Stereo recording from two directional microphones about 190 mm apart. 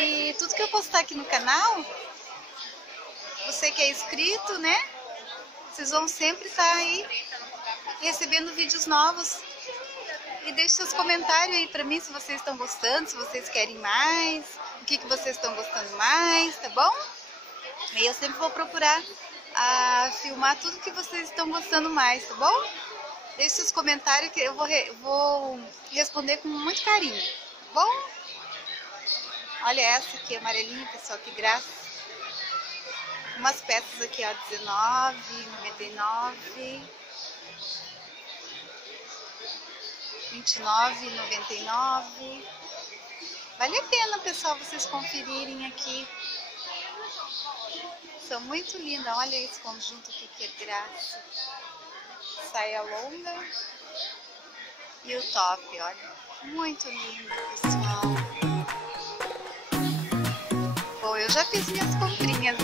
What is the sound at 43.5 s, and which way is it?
A woman's voice, 5° right (ahead or behind).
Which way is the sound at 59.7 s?
Centre (ahead or behind).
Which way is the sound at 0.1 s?
20° right (ahead or behind).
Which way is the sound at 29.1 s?
10° left (ahead or behind).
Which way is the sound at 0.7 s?
5° right (ahead or behind).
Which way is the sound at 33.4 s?
5° right (ahead or behind).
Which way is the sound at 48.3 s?
Centre (ahead or behind).